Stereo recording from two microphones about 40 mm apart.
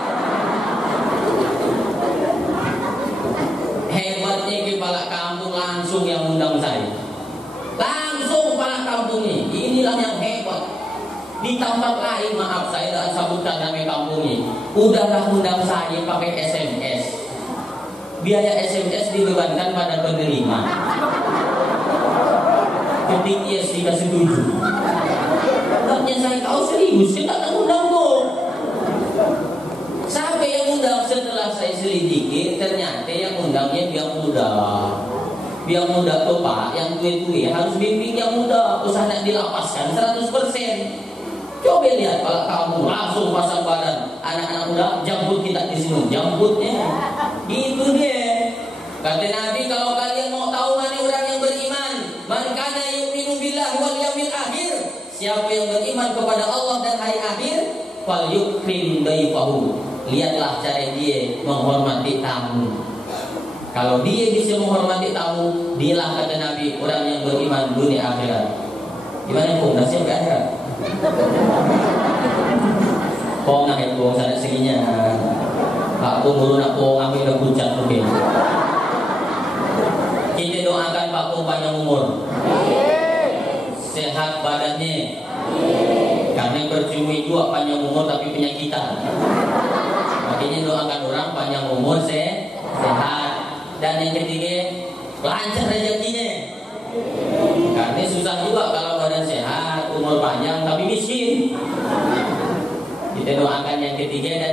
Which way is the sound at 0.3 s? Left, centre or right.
Centre.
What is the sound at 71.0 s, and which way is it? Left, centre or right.
Chatter, centre.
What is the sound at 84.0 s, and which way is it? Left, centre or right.
A man's voice, centre.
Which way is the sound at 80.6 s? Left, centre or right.
Centre.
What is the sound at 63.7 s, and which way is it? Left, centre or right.
Speech, centre.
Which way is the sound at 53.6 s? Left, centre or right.
Centre.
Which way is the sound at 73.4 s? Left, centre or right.
Centre.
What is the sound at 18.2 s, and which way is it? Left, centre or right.
A man's voice, centre.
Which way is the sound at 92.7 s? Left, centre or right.
Centre.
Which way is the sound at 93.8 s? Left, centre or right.
Centre.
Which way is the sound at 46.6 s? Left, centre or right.
Centre.